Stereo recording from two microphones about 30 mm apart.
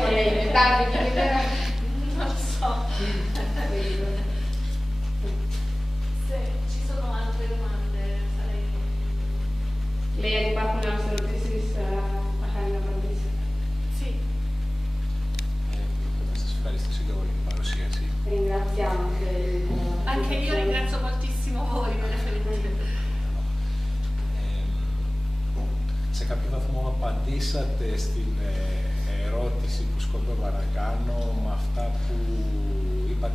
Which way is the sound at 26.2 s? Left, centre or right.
Centre.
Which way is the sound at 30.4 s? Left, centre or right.
Centre.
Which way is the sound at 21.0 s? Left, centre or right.
Right.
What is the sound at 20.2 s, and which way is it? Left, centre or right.
A woman's voice, right.